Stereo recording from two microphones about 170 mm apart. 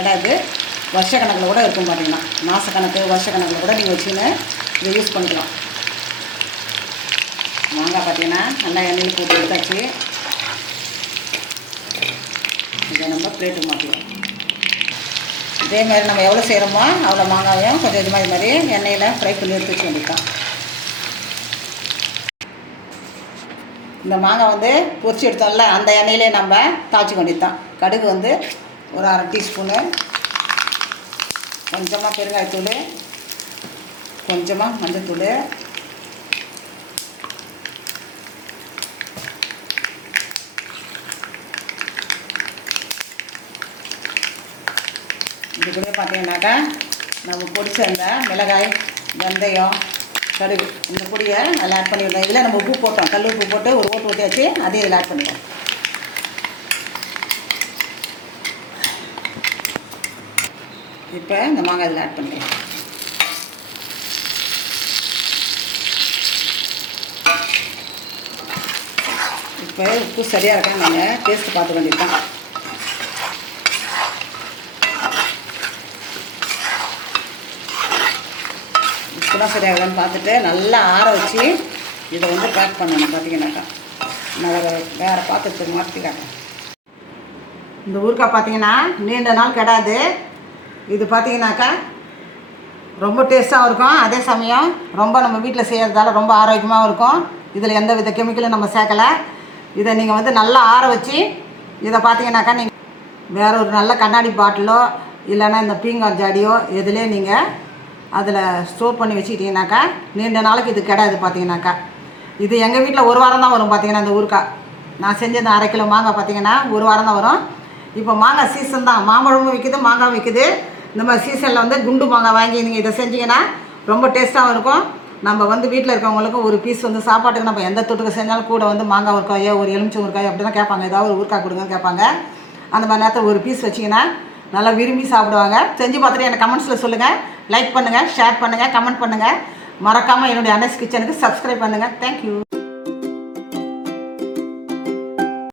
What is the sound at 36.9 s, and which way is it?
Squish, 15° left (ahead or behind).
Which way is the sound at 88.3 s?
10° left (ahead or behind).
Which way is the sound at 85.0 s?
60° left (ahead or behind).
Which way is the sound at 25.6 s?
65° left (ahead or behind).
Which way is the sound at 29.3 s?
20° left (ahead or behind).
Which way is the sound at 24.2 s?
65° left (ahead or behind).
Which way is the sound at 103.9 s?
5° left (ahead or behind).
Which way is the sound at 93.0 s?
5° right (ahead or behind).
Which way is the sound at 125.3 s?
5° left (ahead or behind).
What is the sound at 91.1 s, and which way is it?
A woman's voice, 15° left (ahead or behind).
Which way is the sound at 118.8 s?
15° left (ahead or behind).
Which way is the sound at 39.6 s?
15° left (ahead or behind).